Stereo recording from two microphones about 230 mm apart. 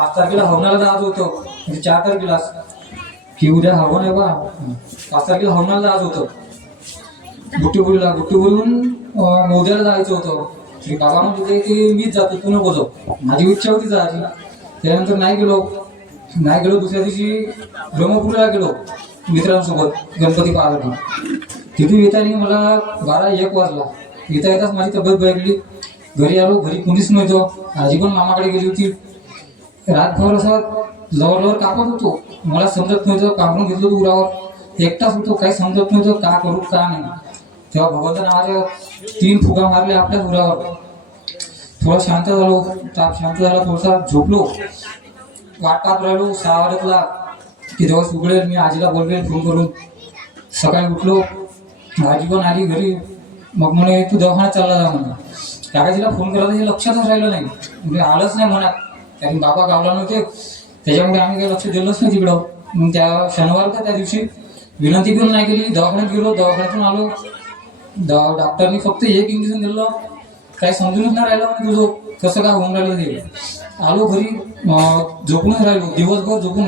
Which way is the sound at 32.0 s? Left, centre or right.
Right.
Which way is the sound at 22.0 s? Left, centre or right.
Right.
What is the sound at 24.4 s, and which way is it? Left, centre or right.
Speech, right.